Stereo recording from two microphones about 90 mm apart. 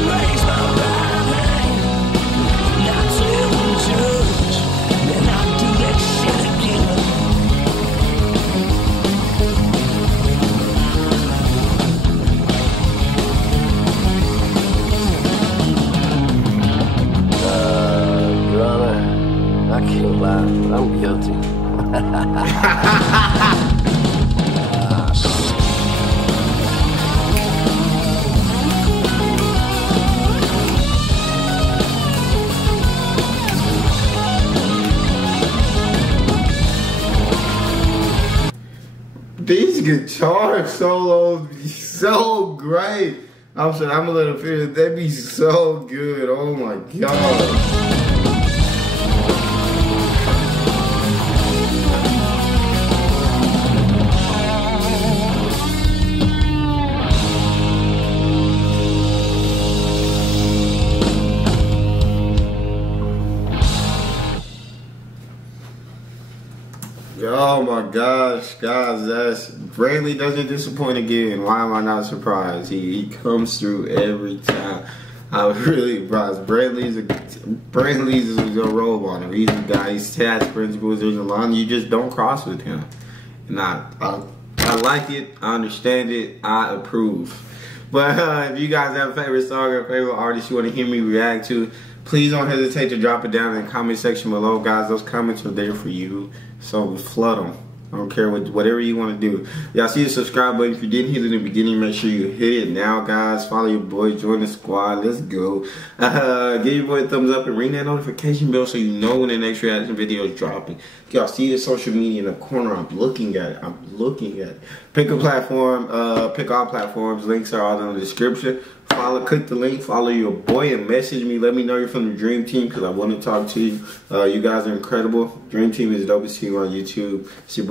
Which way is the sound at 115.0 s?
15° left (ahead or behind).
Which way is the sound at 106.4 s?
15° left (ahead or behind).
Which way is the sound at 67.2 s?
Centre (ahead or behind).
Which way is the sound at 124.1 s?
15° left (ahead or behind).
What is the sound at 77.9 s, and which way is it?
Speech, centre (ahead or behind).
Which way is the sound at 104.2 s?
15° left (ahead or behind).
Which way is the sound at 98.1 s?
15° left (ahead or behind).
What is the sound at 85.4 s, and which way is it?
Speech, 10° left (ahead or behind).